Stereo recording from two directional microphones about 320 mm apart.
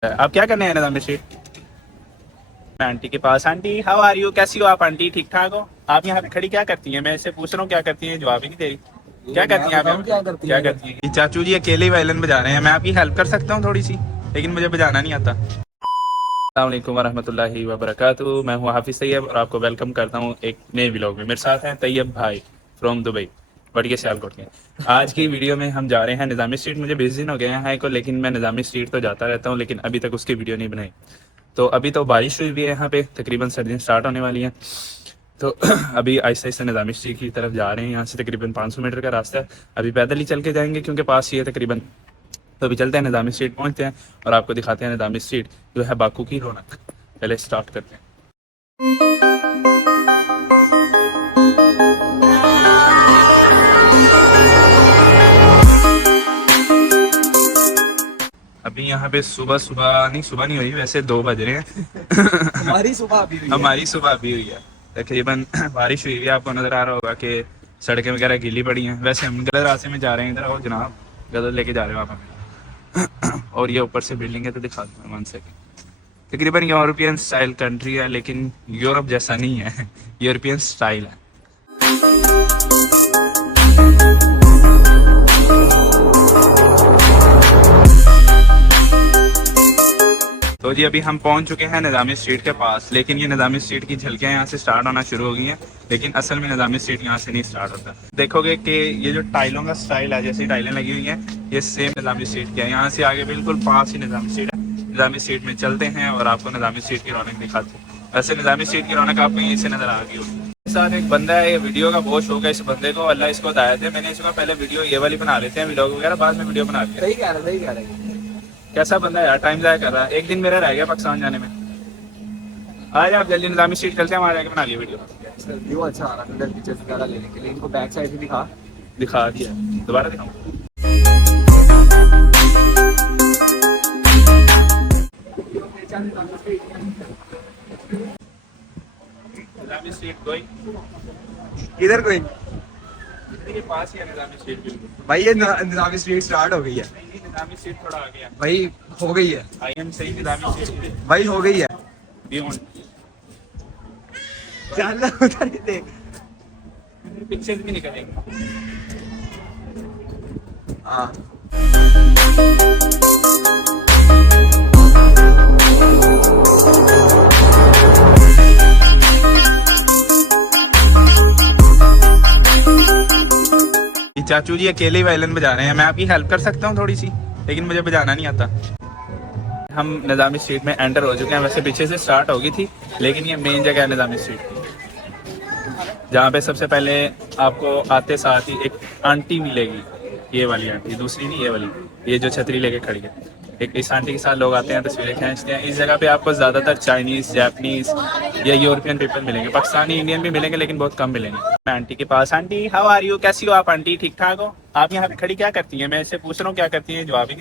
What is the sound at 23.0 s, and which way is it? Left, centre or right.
Speech, centre.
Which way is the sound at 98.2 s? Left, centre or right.
Centre.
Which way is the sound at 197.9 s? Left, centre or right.
Right.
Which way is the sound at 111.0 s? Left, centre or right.
Centre.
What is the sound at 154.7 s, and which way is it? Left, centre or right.
A man's voice, centre.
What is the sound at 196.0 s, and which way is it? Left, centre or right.
Speech, centre.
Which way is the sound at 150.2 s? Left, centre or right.
Centre.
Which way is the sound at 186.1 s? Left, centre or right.
Centre.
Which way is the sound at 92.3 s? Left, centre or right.
Centre.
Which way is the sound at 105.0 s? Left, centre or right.
Centre.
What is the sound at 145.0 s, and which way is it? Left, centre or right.
A man's voice, centre.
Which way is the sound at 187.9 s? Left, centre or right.
Centre.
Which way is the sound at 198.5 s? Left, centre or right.
Centre.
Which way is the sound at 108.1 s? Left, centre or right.
Centre.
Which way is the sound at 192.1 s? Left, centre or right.
Centre.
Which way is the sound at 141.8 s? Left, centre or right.
Centre.